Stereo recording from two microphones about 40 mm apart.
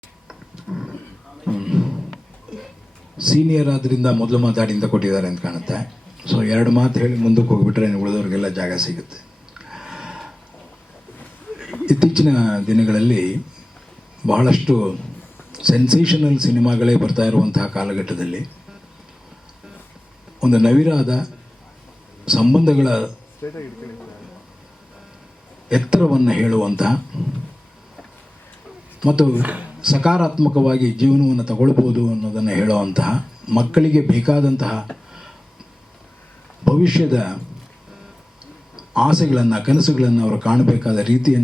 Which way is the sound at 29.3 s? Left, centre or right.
Right.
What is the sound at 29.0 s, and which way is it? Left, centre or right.
Speech, right.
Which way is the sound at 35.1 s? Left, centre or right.
Centre.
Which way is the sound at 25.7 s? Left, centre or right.
Centre.